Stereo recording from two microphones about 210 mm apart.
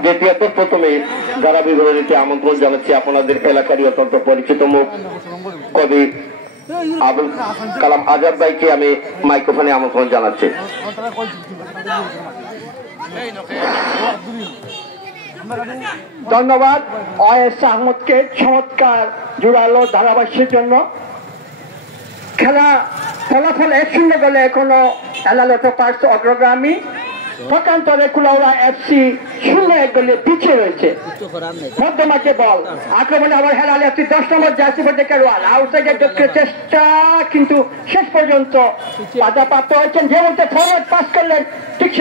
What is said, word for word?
দ্বিতীয়ত প্রথমে যারা বিবরণীতে আমন্ত্রণ জানাচ্ছি আপনাদের এলাকারই অত্যন্ত পরিচিত মুখ কবি আবুল কালাম আজাদ ভাইকে আমি মাইক্রোফোনে আমন্ত্রণ জানাচ্ছি। ধন্যবাদ ওএস আহমদকে চমৎকার জোরালো ধারাভাষ্যের জন্য। খেলা ফলাফল এক শূন্য গেলে এখনো এলালো টপার্স অগ্রগামী, পক্ষান্তরে কুলাউড়া এফসি শূন্য এক গোলে পিছিয়ে রয়েছে। মধ্যমাঠে বল আক্রমণে আবার হেলাল এফসি দশ নম্বর জার্সি পড়তে খেলোয়াড় আউটসাইডের চেষ্টা, কিন্তু শেষ পর্যন্ত বাধাপ্রাপ্ত হয়েছেন। যে মুহূর্তে ফরওয়ার্ড পাস করলেন ঠিক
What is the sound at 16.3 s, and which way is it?
A man's voice, 20° right (ahead or behind).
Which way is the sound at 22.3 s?
50° right (ahead or behind).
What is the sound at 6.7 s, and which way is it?
A man's voice, 10° right (ahead or behind).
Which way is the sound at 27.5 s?
30° right (ahead or behind).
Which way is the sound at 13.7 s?
15° right (ahead or behind).